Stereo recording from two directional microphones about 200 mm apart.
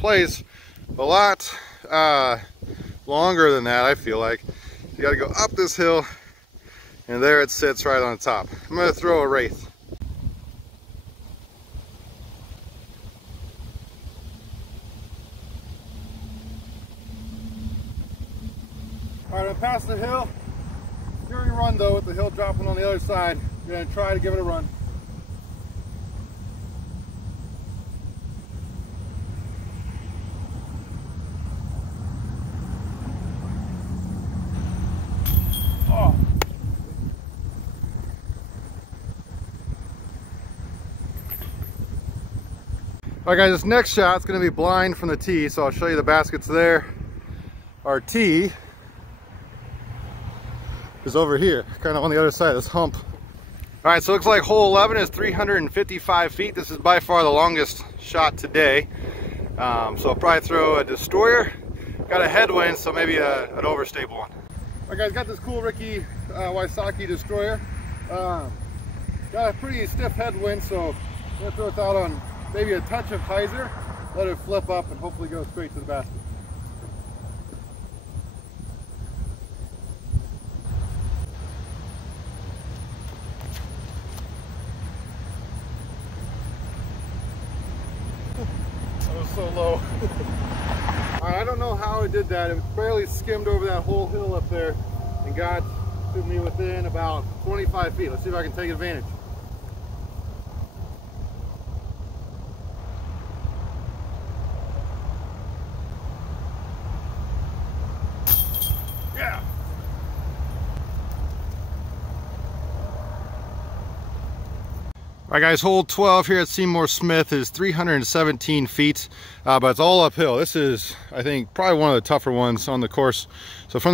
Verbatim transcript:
plays a lot uh, longer than that, I feel like. You gotta go up this hill, and there it sits right on the top. I'm gonna throw a Wraith. Alright, I'm past the hill. Steering run though, with the hill dropping on the other side. I'm gonna try to give it a run. Oh. Alright guys, this next shot's gonna be blind from the tee, so I'll show you the baskets there. Our tee is over here, kind of on the other side of this hump. All right, so it looks like hole eleven is three hundred fifty-five feet. This is by far the longest shot today. Um, so I'll probably throw a destroyer. Got a headwind, so maybe a, an overstable one. All right guys, got this cool Rickie uh, Wysocki destroyer. Um, got a pretty stiff headwind, so I'm gonna throw it out on maybe a touch of hyzer, let it flip up and hopefully go straight to the basket. So low. Alright, I don't know how it did that. It barely skimmed over that whole hill up there and got to me within about twenty-five feet. Let's see if I can take advantage. Yeah. Alright guys, hole twelve here at Seymour Smith is three hundred seventeen feet, uh, but it's all uphill. This is, I think, probably one of the tougher ones on the course. So from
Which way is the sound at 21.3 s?
10° left (ahead or behind).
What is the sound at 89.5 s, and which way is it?
Speech, 5° right (ahead or behind).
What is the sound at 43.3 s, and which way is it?
Speech, 5° right (ahead or behind).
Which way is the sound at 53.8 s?
5° left (ahead or behind).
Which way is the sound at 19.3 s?
10° left (ahead or behind).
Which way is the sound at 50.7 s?
20° right (ahead or behind).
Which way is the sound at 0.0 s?
Centre (ahead or behind).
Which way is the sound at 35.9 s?
10° left (ahead or behind).